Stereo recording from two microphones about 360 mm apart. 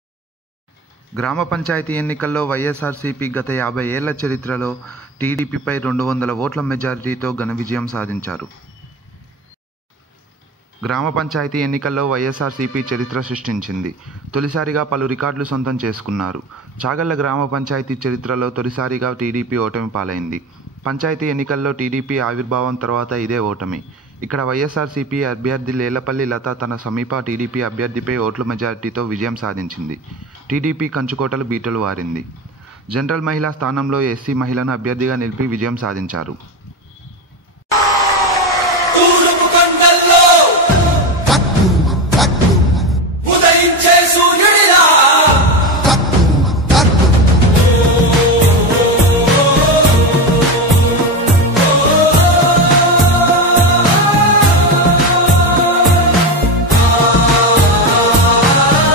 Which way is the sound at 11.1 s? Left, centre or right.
Right.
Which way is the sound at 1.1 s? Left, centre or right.
Centre.